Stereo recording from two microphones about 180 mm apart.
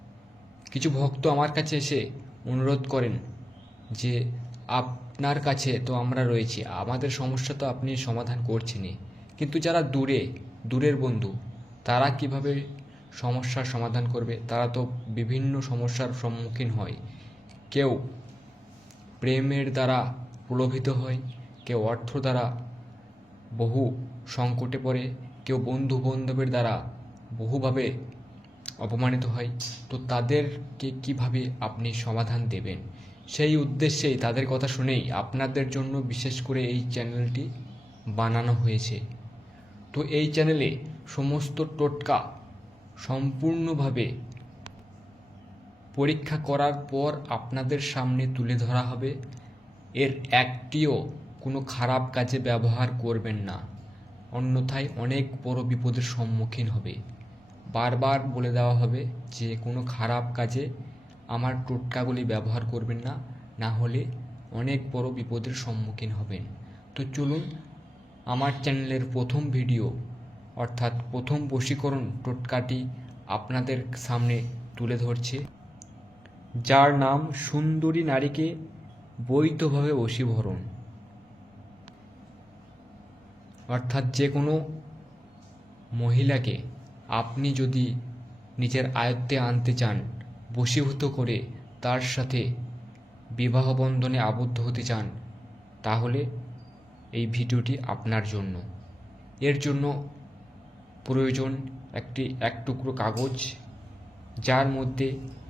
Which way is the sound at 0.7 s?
Centre (ahead or behind).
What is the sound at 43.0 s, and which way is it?
A man's voice, centre (ahead or behind).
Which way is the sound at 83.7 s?
Centre (ahead or behind).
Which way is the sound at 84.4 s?
Centre (ahead or behind).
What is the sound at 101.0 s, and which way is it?
A man's voice, centre (ahead or behind).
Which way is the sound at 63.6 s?
Centre (ahead or behind).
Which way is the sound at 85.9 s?
Centre (ahead or behind).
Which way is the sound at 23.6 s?
5° left (ahead or behind).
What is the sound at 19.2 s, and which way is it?
A man's voice, centre (ahead or behind).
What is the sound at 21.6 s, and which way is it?
A man's voice, centre (ahead or behind).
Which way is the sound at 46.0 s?
Centre (ahead or behind).